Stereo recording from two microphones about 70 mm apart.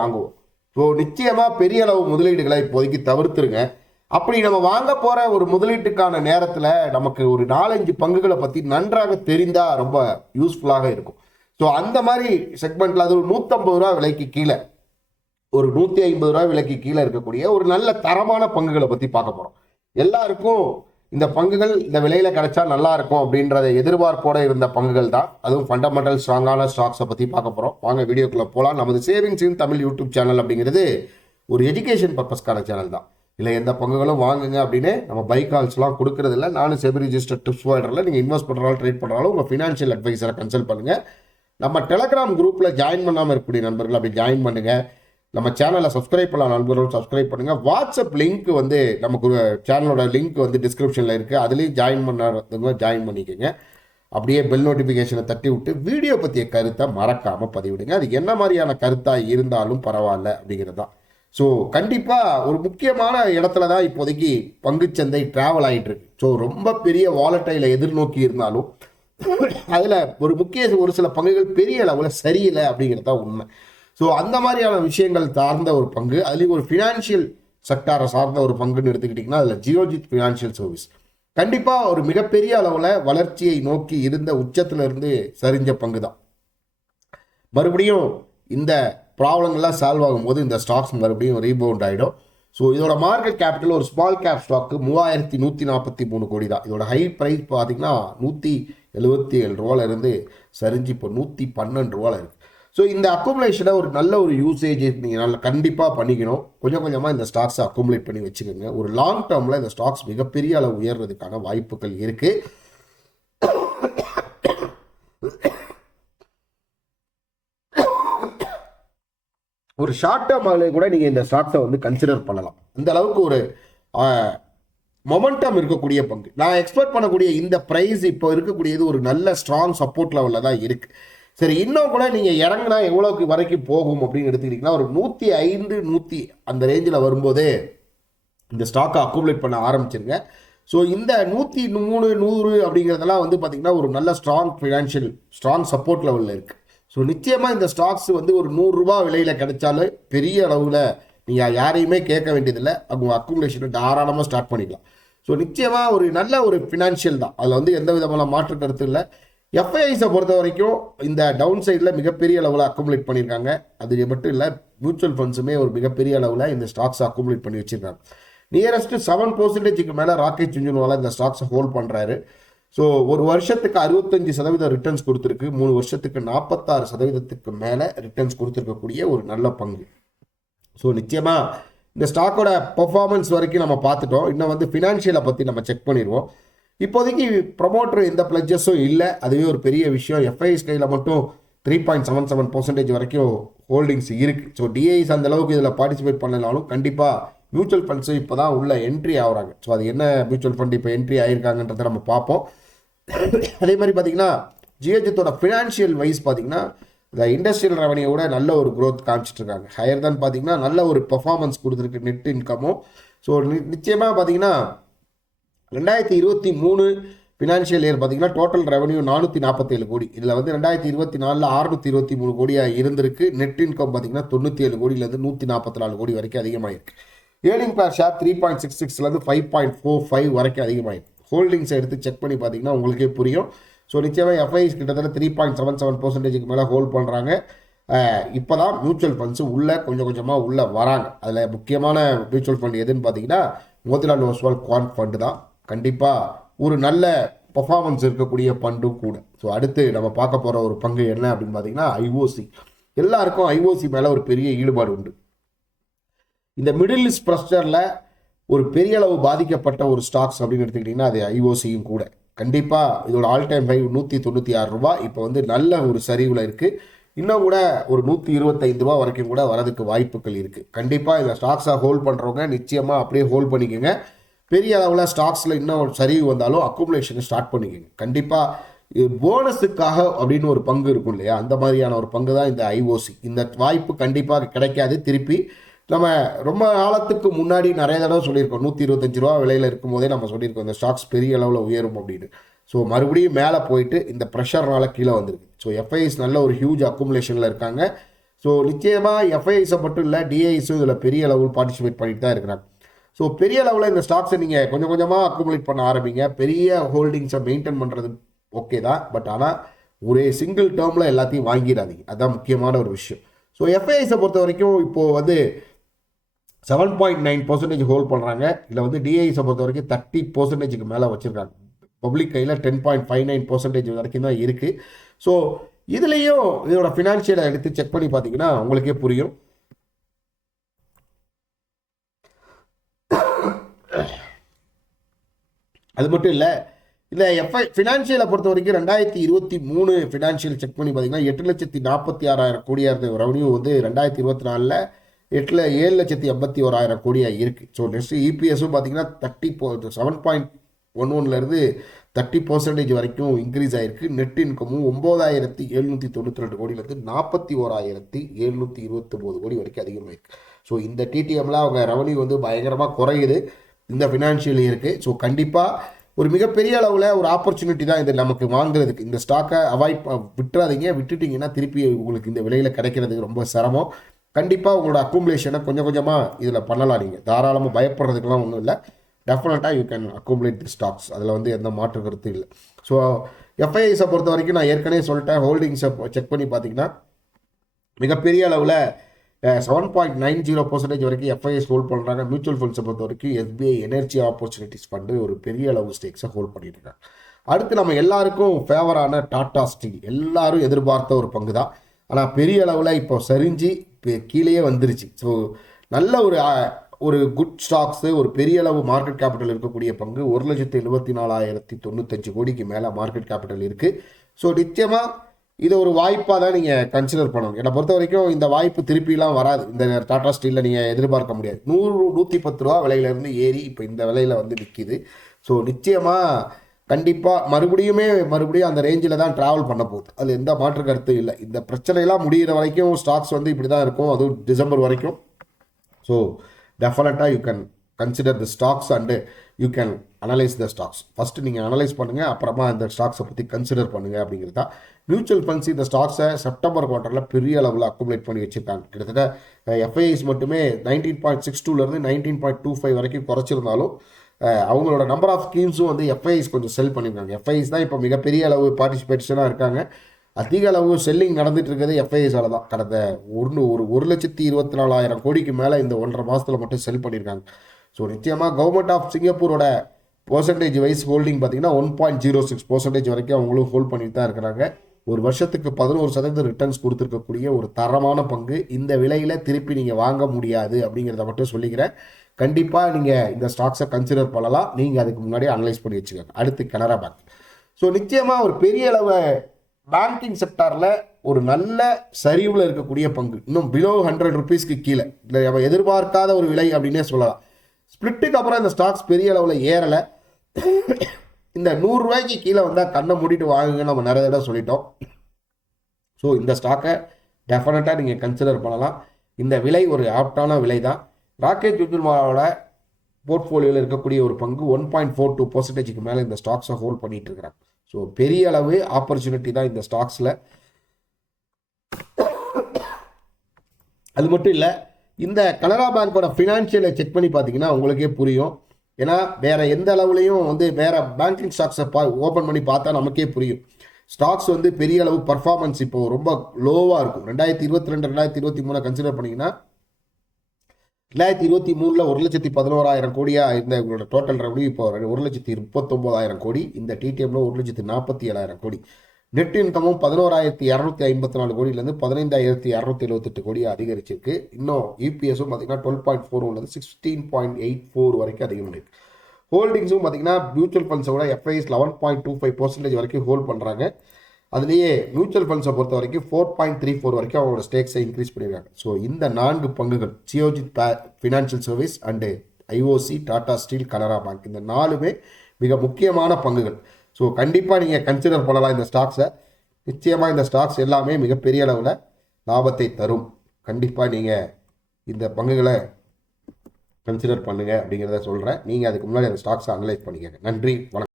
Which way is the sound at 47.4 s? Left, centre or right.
Centre.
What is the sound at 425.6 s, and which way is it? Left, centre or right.
A man's voice, centre.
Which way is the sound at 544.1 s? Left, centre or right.
Centre.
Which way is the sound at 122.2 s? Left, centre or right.
Centre.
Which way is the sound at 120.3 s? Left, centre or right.
Right.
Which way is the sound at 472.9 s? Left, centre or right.
Centre.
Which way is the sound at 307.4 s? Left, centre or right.
Centre.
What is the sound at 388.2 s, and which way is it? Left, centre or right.
Speech, centre.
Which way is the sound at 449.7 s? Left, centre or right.
Centre.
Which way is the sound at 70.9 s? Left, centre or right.
Centre.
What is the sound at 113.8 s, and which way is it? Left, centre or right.
Cough, centre.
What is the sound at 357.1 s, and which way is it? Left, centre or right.
A man's voice, centre.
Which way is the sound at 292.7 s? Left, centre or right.
Centre.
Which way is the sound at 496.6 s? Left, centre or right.
Centre.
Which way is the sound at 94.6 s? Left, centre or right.
Centre.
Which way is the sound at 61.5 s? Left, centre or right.
Centre.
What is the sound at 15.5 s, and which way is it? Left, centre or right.
A man's voice, centre.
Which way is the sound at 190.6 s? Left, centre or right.
Centre.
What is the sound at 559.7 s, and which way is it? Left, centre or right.
A man's voice, centre.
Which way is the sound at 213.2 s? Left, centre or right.
Centre.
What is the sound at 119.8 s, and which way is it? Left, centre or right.
A man's voice, centre.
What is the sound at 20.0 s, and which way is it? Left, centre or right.
A man's voice, centre.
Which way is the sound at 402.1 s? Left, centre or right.
Centre.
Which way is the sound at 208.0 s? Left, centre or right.
Centre.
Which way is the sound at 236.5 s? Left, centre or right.
Centre.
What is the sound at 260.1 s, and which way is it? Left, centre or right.
A man's voice, centre.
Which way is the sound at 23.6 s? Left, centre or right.
Centre.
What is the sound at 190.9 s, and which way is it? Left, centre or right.
Speech, centre.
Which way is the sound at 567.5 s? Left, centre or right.
Centre.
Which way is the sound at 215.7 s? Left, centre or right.
Centre.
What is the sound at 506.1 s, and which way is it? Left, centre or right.
Speech, centre.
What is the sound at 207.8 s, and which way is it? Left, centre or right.
Speech, centre.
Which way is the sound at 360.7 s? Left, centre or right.
Centre.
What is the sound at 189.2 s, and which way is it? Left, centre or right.
Speech, centre.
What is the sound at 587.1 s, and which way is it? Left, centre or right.
Speech, centre.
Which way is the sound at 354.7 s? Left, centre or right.
Centre.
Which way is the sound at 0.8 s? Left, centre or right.
Centre.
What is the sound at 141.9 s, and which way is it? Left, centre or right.
Speech, centre.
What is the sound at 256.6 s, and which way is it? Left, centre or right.
Speech, centre.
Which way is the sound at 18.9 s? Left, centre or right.
Left.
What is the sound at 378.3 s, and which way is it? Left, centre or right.
Speech, centre.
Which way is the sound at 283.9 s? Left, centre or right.
Centre.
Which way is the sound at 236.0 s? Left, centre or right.
Centre.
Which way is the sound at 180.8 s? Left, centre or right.
Centre.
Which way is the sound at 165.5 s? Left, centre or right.
Centre.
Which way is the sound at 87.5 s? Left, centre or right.
Centre.